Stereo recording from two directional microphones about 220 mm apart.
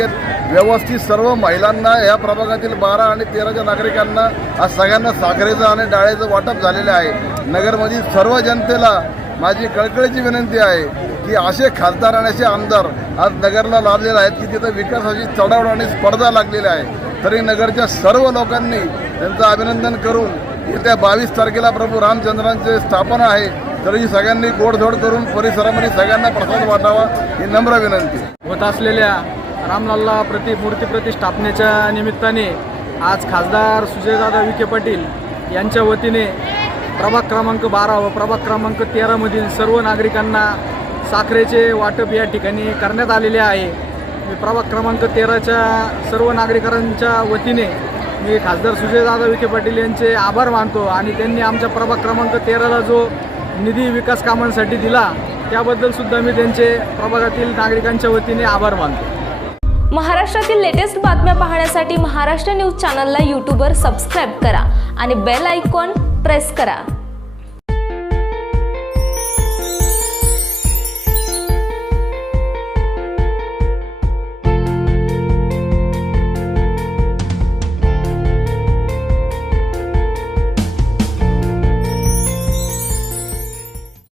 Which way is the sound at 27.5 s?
5° right (ahead or behind).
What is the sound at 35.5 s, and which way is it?
Speech, 5° left (ahead or behind).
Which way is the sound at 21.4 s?
5° right (ahead or behind).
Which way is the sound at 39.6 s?
5° left (ahead or behind).